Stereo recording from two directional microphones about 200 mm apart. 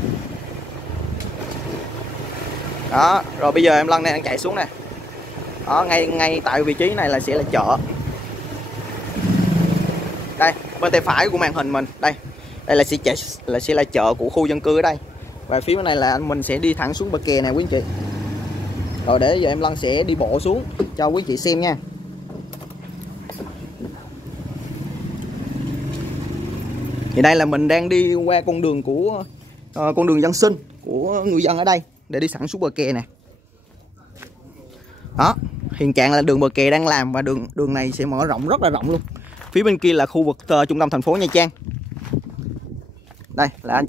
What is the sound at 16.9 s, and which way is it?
Speech, 20° left (ahead or behind).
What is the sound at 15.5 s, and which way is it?
Speech, 30° left (ahead or behind).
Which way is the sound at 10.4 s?
5° left (ahead or behind).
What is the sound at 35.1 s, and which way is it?
Speech, 5° right (ahead or behind).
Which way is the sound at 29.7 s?
10° right (ahead or behind).